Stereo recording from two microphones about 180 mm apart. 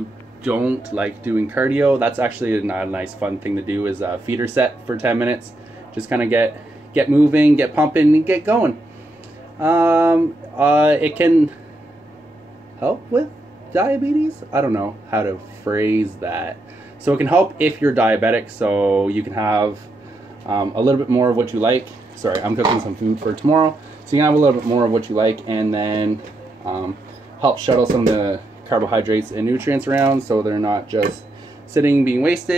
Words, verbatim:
don't like doing cardio, that's actually a nice fun thing to do, is a feeder set for ten minutes. Just kind of get get moving, get pumping, and get going. Um, uh, it can help with diabetes. I don't know how to phrase that. So it can help if you're diabetic, so you can have um, a little bit more of what you like. Sorry, I'm cooking some food for tomorrow. So you can have a little bit more of what you like, and then um, help shuttle some of the carbohydrates and nutrients around so they're not just sitting being wasted.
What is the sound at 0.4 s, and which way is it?
Speech, 10° right (ahead or behind).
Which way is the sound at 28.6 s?
20° right (ahead or behind).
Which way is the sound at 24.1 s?
20° right (ahead or behind).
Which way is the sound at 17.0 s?
10° right (ahead or behind).